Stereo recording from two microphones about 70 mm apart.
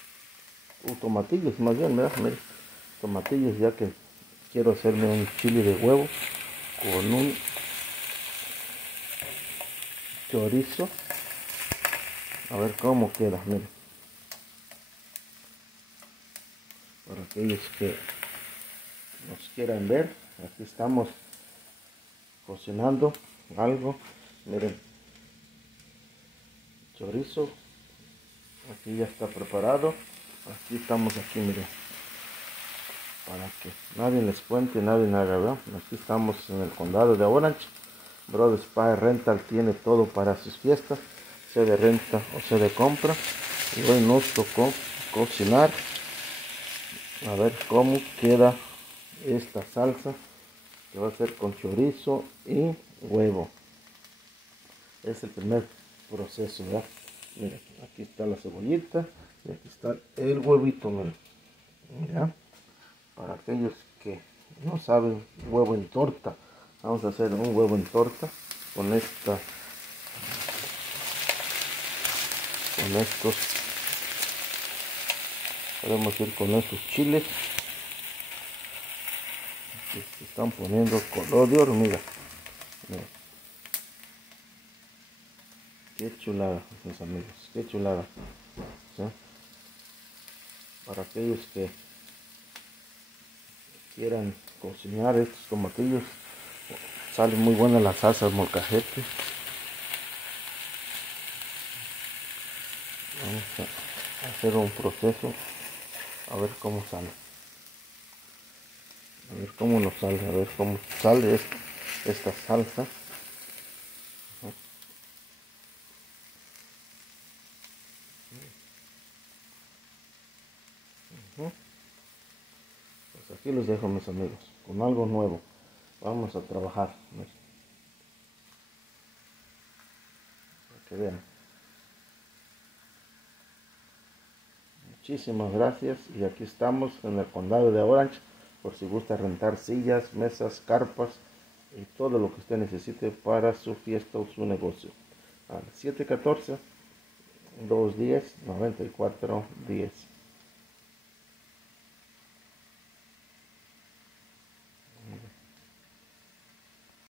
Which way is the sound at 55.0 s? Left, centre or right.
Centre.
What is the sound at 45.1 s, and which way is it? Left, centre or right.
Speech, centre.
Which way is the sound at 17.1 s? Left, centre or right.
Right.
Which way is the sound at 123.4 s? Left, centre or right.
Centre.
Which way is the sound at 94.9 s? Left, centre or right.
Centre.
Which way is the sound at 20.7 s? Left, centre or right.
Right.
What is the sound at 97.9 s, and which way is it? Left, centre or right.
Speech, right.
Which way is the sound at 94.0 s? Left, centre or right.
Right.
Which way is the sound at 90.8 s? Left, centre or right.
Centre.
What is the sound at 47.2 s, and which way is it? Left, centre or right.
Speech, centre.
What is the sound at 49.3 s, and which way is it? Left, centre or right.
Speech, right.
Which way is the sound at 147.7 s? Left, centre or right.
Centre.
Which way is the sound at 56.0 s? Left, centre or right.
Right.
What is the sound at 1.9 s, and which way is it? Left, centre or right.
Speech, centre.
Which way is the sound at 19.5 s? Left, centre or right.
Centre.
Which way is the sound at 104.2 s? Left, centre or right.
Centre.